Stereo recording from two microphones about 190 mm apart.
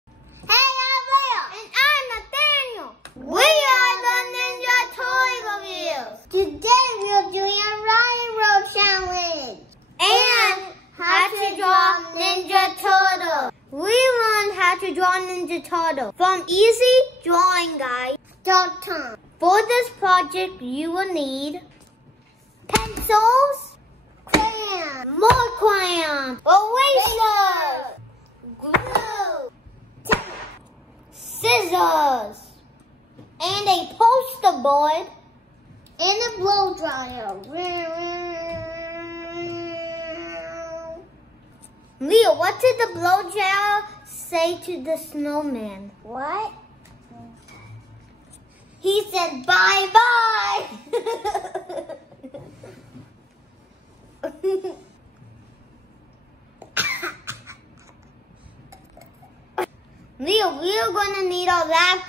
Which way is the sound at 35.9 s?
15° right (ahead or behind).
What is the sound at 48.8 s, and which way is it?
Child singing, centre (ahead or behind).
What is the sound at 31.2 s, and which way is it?
A child's voice, centre (ahead or behind).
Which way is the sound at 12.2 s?
Centre (ahead or behind).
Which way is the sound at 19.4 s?
Centre (ahead or behind).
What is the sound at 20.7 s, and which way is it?
A child's voice, centre (ahead or behind).